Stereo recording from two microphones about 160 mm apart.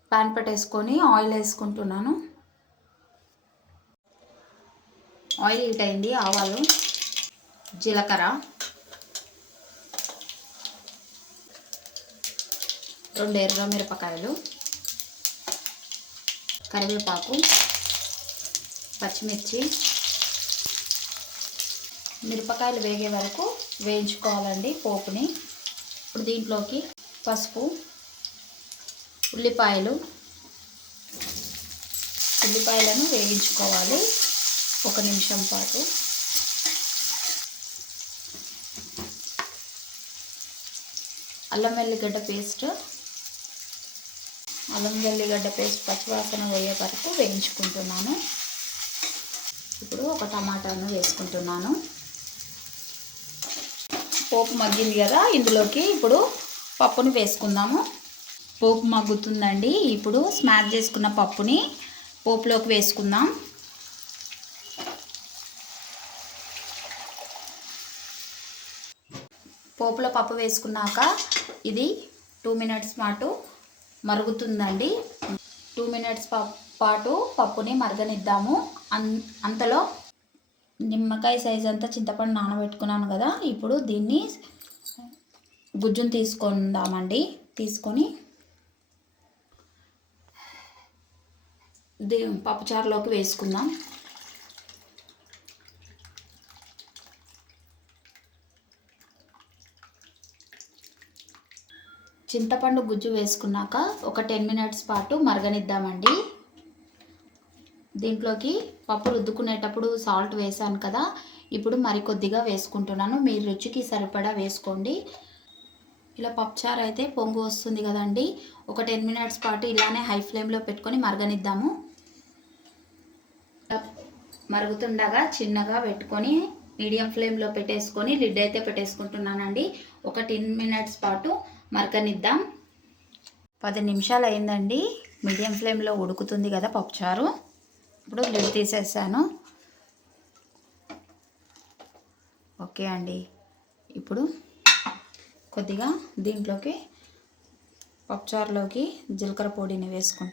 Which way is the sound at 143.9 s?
25° left (ahead or behind).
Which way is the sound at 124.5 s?
55° right (ahead or behind).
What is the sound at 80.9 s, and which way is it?
A woman's voice, 30° left (ahead or behind).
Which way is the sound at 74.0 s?
25° left (ahead or behind).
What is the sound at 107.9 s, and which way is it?
A woman's voice, 30° left (ahead or behind).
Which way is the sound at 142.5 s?
15° left (ahead or behind).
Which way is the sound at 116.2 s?
40° left (ahead or behind).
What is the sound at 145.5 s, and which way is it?
Speech, 35° left (ahead or behind).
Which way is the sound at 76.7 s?
30° left (ahead or behind).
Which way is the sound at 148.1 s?
40° left (ahead or behind).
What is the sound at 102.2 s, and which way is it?
Speech, 45° left (ahead or behind).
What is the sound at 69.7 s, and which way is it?
A woman's voice, 20° left (ahead or behind).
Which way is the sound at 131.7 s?
55° right (ahead or behind).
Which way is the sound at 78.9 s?
25° left (ahead or behind).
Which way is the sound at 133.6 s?
15° left (ahead or behind).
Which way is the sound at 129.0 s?
60° right (ahead or behind).